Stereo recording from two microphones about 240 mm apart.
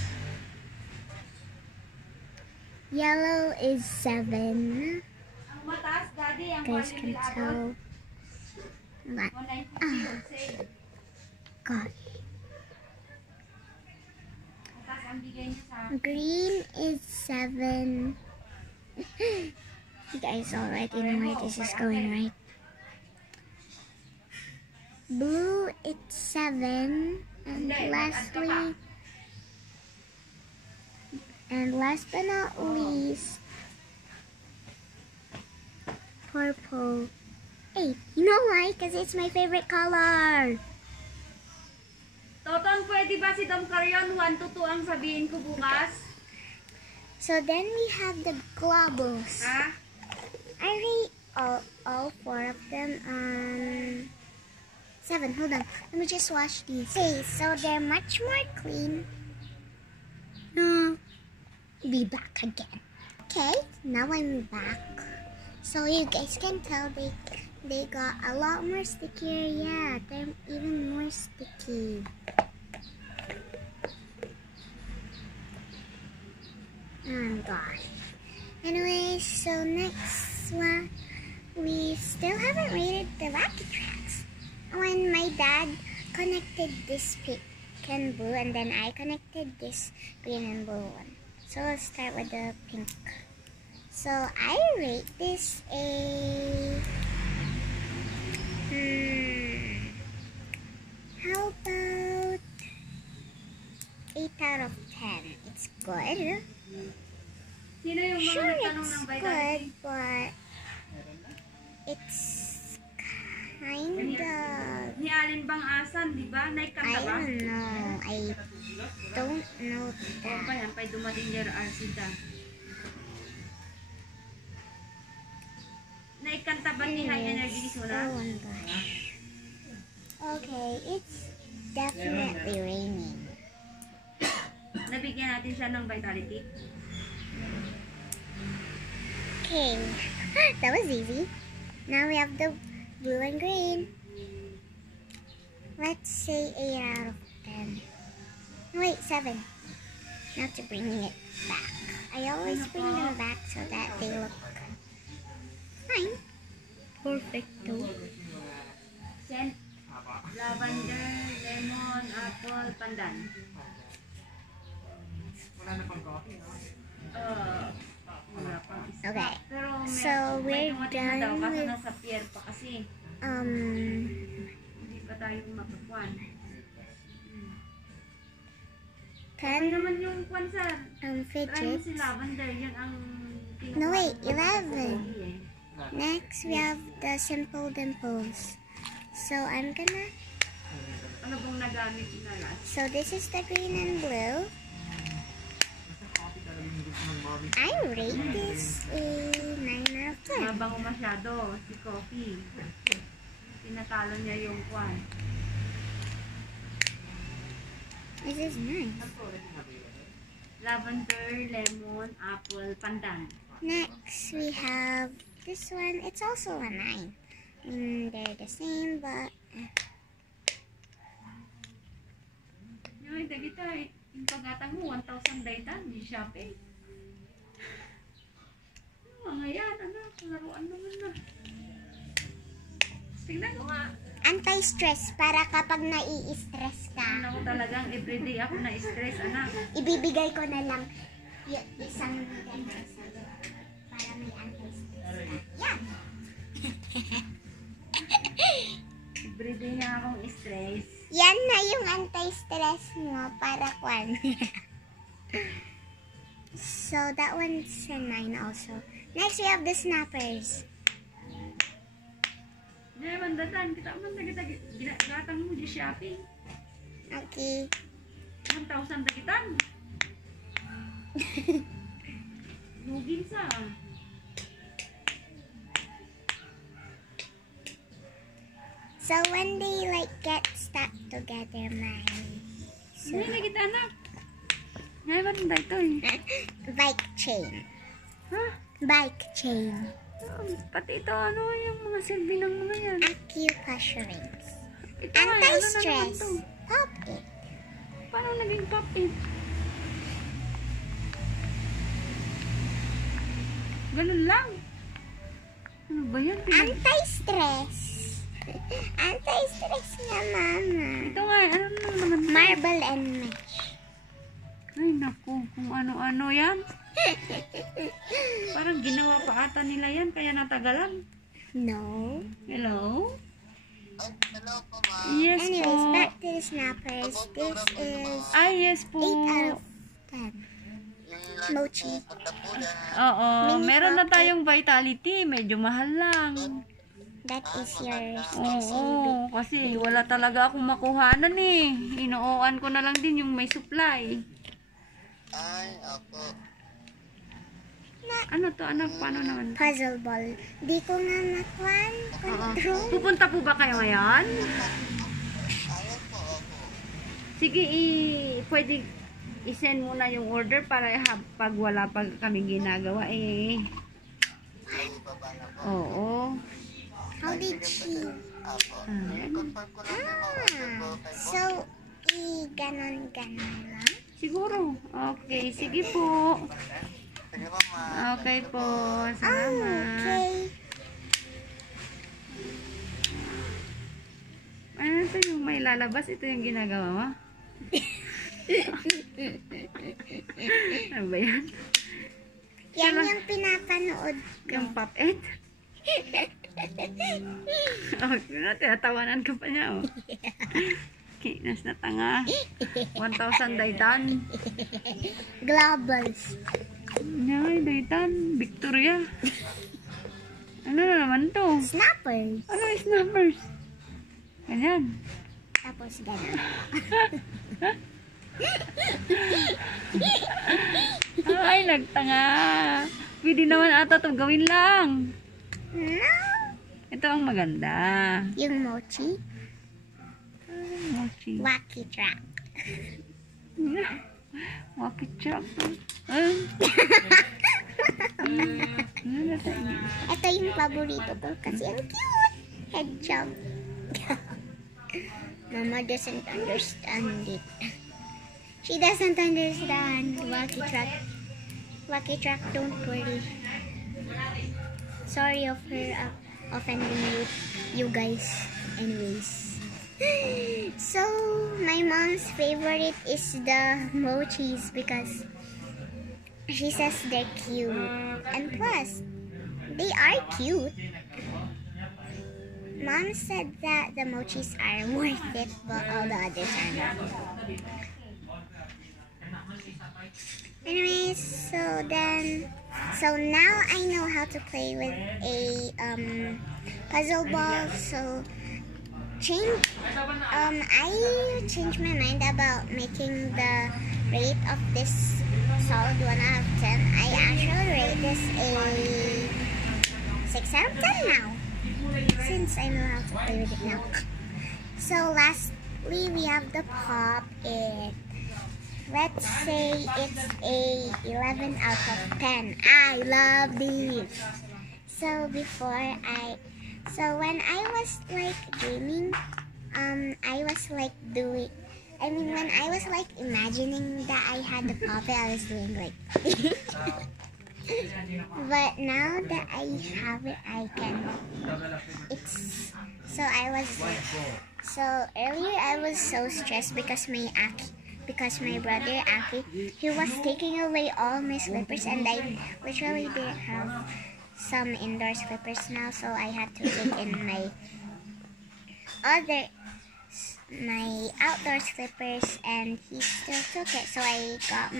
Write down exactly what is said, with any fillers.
Yellow is seven. You guys can tell that. Oh, gosh. Green is seven. You guys already know where this is going, right? Blue, it's seven. And lastly, and last but not least, purple, eight. You know why? Because it's my favorite color. Toton, pwede ba si Dom Carion one to two ang sabihin ko bukas? Okay. So then we have the globals. Ah? I rate all, all four of them um seven. Hold on. Let me just wash these. Okay, so they're much more clean. No. Be back again. Okay, now I'm back. So you guys can tell they they got a lot more stickier. Yeah, they're even more sticky. Oh gosh. Anyway, so next one, we still haven't rated the Lucky Tracks. When my dad connected this pink and blue, and then I connected this green and blue one. So let's start with the pink. So I rate this a hmm, how about eight out of ten? It's good. Sure, it's good, but it's kind of, I don't know. I don't know that. Anyways, oh my gosh. Okay, it's definitely raining. Nabigyan natin siya ng vitality. Okay, that was easy. Now we have the blue and green. Let's say eight out of ten. No, wait, seven. Now to bringing it back. I always bring them back so that they look fine. Perfecto. Scent, lavender, lemon, apple, pandan. Uh, okay, so we're done with um ten um fidgets. No wait, eleven. Next we have the simple dimples. So I'm gonna so this is the green and blue. I rate this a nine out of ten. Mabango masyado si Coffee. Tinatalo niya yung kwan. This is nice. Lavender, lemon, apple, pandan. Next we have this one. It's also a nine. And they're the same, but yung kita yung pagatang mo one thousand daytan di Shopee. Mga yan, ano, laruan naman na. Tingnan ko nga. Anti-stress para kapag nai-stress ka. Ano talagang everyday ako na-stress, anak. Ibibigay ko na lang yung isang ganyan sa'yo para may anti-stress ka. Yan! Everyday na akong stress. Yan na yung anti-stress mo para kwan. So that one's a nine also. Next we have the snappers. Okay. one thousand dagitan. Lugin sa. So when they like get stuck together, mommy. So hindi na kita anak. Ngayon ba ito eh? Bike chain. Huh? Bike chain. Oh, pati ito ano yung mga silbi ng mga yan? Acupressurings. Anti-stress. Ano pop it. Paano naging pop it? Ganun lang. Ano ba yan? Anti-stress. Anti-stress nga, mama. Ito nga, ano naman? Marble and mesh. Ay, naku. Kung ano-ano yan. Parang ginawa pa ata nila yan, kaya natagalan. No. Hello? Hello po, ma'am. Yes, anyways, po. Back to the snappers. This is ah, yes, po. eight out of ten. Mochi. Oo, meron na tayong Vitality. Medyo mahal lang. That is yours. Oo, kasi wala talaga akong makuhanan eh. Inooan ko na lang din yung may supply. Ay, ako. Ano to, anak? Paano naman? Puzzle ball. Di ko nga nakuhan. Control. Pupunta po ba kayo ngayon? Ayaw po ako. Sige, i- pwede i-send muna yung order para pag wala pa kami ginagawa eh. Oo. How did she? Ah, so, i-ganon-ganon lang? Siguro. Okay, sige po. Okay po. Salamat. Okay. Ano ito yung may lalabas? Ito yung ginagawa mo? Ano ba yan? Yan Sala, yung pinapanood ko. Yung puppet? Oh, tinatawanan ka pa niya, oh. Kinas na tanga. one thousand daytan. Globals. Ay, daytan. Victoria. Ano na naman to? Snappers. Ano yung snappers? Ganyan. Tapos ganyan. Ay, nagtanga. Pwede naman ata itong gawin lang. No. Ito ang maganda. Yung mochi? Uh, mochi. Wacky track. Wacky track. Uh. Ito yung paborito ko kasi ang cute. Hedgehog. Mama doesn't understand it. She doesn't understand. Wacky track. Wacky track, don't worry. Sorry of her uh, offending you, you guys. Anyways. So, my mom's favorite is the mochis because she says they're cute. And plus, they are cute. Mom said that the mochis are worth it, but all the others are not. Anyways, so then, so now I know how to play with a um, puzzle ball. So, change. Um, I changed my mind about making the rate of this solid one out of ten. I actually rate this a six out of ten now, since I know how to play with it now. So lastly, we have the pop. It. Let's say it's a eleven out of ten. I love these. So before I, so when I was like dreaming, um, I was like doing, I mean when I was like imagining that I had the puppet, I was doing like, but now that I have it, I can, it's, so I was, so earlier I was so stressed because my Aki, because my brother Aki, he was taking away all my slippers and I literally didn't have some indoor slippers now, so I had to take in my other my outdoor slippers and he still took it, so I got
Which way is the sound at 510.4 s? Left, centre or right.
Centre.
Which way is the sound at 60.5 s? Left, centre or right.
Centre.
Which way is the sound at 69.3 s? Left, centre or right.
Centre.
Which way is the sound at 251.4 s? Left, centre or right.
Centre.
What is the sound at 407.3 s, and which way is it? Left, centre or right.
Speech, centre.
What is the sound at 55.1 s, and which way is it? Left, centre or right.
Speech, centre.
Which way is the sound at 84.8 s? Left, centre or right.
Centre.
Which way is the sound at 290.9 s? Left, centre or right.
Centre.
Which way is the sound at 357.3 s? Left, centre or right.
Centre.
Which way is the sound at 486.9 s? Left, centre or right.
Centre.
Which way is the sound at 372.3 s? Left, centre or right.
Centre.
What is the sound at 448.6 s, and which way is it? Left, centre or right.
A child's voice, centre.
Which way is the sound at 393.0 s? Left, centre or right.
Centre.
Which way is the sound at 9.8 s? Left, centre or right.
Centre.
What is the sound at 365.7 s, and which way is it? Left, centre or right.
A woman's voice, centre.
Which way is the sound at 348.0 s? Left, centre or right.
Centre.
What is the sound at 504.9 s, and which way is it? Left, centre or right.
A child's voice, centre.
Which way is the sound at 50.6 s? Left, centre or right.
Centre.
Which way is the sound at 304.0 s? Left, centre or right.
Centre.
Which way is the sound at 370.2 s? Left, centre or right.
Centre.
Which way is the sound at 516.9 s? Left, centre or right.
Centre.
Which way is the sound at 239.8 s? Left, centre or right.
Centre.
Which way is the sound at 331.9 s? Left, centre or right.
Left.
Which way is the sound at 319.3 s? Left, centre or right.
Left.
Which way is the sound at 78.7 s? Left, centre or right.
Centre.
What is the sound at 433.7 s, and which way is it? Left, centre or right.
Speech, centre.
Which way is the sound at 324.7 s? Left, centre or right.
Centre.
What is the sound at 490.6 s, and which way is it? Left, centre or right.
A child's voice, centre.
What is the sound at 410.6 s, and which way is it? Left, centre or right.
Speech, centre.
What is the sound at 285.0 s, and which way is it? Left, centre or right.
A child's voice, centre.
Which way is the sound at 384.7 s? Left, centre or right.
Centre.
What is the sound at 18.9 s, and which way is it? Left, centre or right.
A child's voice, centre.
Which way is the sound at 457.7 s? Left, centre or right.
Centre.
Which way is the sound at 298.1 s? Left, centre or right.
Centre.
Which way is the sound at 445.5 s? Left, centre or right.
Centre.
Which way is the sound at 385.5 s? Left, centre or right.
Centre.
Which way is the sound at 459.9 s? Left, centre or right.
Centre.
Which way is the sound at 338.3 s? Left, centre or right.
Left.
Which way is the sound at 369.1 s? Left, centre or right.
Centre.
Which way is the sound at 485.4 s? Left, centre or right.
Centre.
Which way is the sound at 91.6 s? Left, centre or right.
Centre.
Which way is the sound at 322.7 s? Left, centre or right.
Left.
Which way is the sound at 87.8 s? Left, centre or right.
Centre.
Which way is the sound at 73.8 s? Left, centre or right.
Centre.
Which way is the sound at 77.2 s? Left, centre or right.
Centre.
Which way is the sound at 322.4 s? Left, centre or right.
Left.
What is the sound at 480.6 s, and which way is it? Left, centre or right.
A child's voice, centre.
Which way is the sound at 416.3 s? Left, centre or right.
Centre.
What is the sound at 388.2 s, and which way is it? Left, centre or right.
Speech, centre.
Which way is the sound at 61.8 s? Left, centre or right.
Centre.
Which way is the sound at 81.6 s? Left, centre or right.
Centre.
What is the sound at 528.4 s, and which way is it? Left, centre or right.
Speech, centre.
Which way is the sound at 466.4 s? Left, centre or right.
Centre.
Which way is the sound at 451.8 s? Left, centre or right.
Centre.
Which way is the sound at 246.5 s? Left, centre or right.
Centre.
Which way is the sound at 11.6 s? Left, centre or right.
Centre.